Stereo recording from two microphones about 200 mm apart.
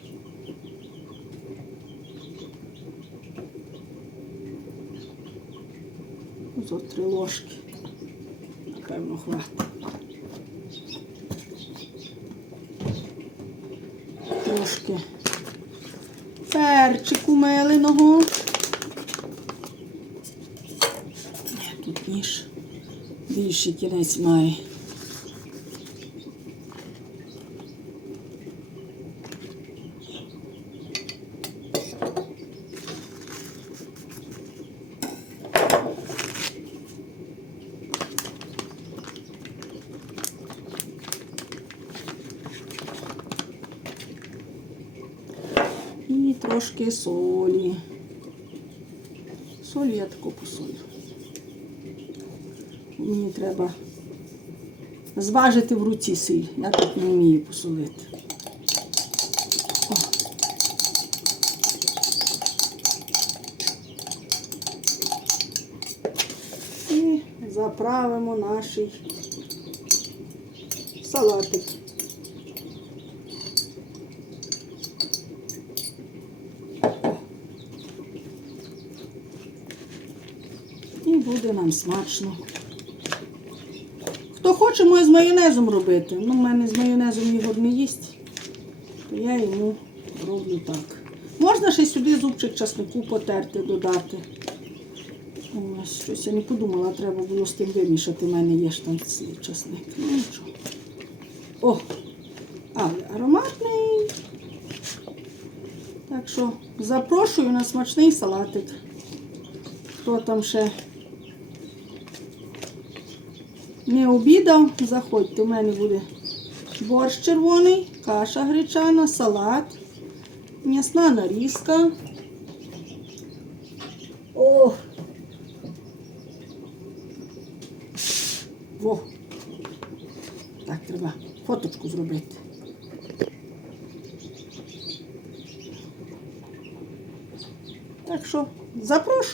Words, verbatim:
Зо три ложки. Напевно, хватить. Трошки перчику меленого. Ні, тут ніж більший кінець має. І трошки солі. Солі я таку посолю. Мені треба зважити в руці сіль. Я так не вмію посолити. О. І заправимо наш салатик. І буде нам смачно. Хто хоче, може з майонезом робити. Ну, в мене з майонезом Ігор не їсть, то я йому роблю так. Можна ще сюди зубчик часнику потерти, додати. Ось, щось я не подумала, треба було з тим вимішати. У мене є ж там часник. Ну, нічого. О, але ароматний. Так що запрошую на смачний салатик. Хто там ще не обідав, заходьте. У мене буде борщ червоний, каша гречана, салат, м'ясна нарізка. О! Во! Так, треба фоточку зробити. Так що, запрошую.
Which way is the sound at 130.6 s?
15° right (ahead or behind).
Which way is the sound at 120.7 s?
25° right (ahead or behind).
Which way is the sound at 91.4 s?
25° right (ahead or behind).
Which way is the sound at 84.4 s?
25° right (ahead or behind).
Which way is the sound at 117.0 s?
25° right (ahead or behind).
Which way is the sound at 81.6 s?
25° right (ahead or behind).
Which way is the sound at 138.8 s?
15° right (ahead or behind).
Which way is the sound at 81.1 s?
25° right (ahead or behind).